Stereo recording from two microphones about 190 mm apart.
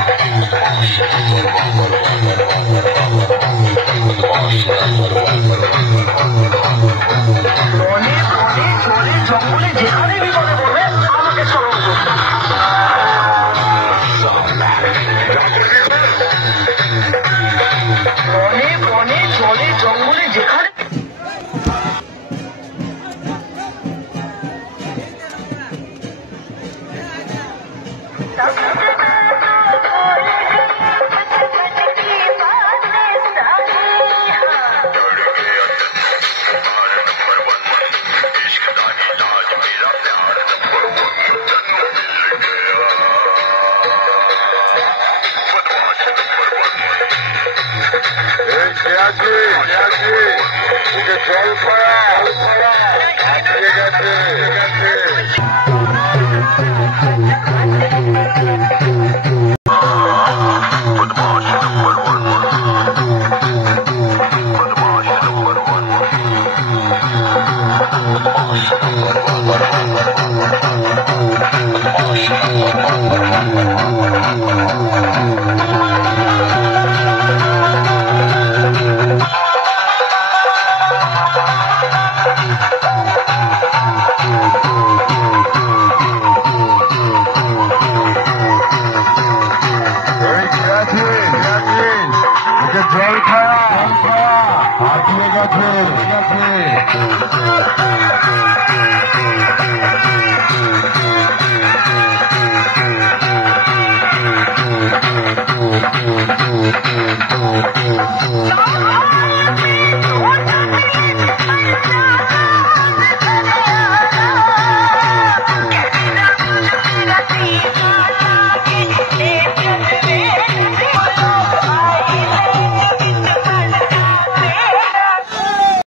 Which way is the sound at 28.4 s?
50° right (ahead or behind).